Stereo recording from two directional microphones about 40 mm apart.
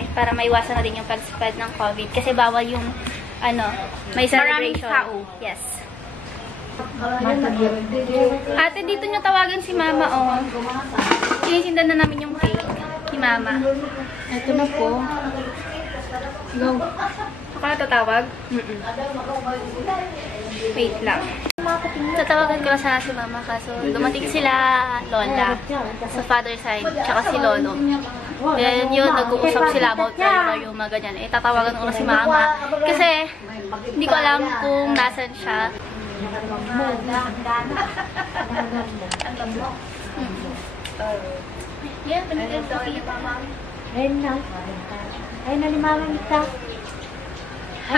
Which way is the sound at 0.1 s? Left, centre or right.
Centre.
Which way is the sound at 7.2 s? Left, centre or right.
Left.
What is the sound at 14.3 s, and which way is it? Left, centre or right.
A woman's voice, centre.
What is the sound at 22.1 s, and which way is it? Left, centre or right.
A woman's voice, centre.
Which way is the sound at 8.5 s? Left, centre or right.
Centre.